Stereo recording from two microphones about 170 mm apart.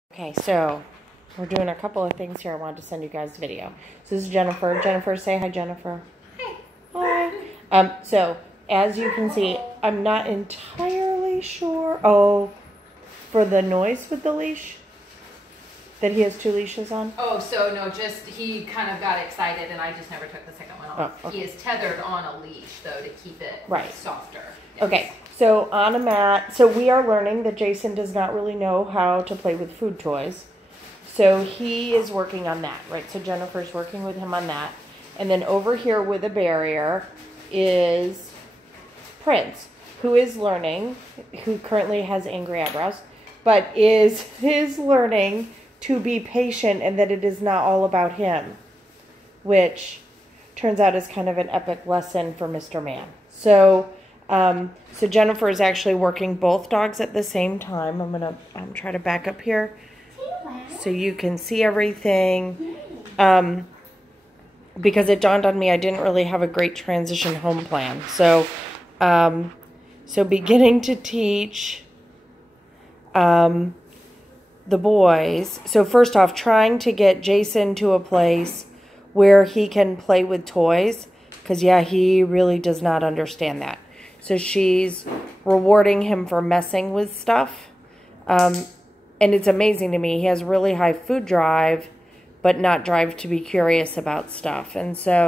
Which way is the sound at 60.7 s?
Centre (ahead or behind).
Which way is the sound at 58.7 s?
5° left (ahead or behind).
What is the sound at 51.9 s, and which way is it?
A woman's voice, centre (ahead or behind).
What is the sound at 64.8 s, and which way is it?
A woman's voice, centre (ahead or behind).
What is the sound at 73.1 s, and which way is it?
A woman's voice, centre (ahead or behind).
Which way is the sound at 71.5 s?
Centre (ahead or behind).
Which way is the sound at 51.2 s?
30° right (ahead or behind).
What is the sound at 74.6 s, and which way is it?
A woman's voice, centre (ahead or behind).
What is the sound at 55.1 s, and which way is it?
A woman's voice, centre (ahead or behind).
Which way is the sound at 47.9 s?
35° right (ahead or behind).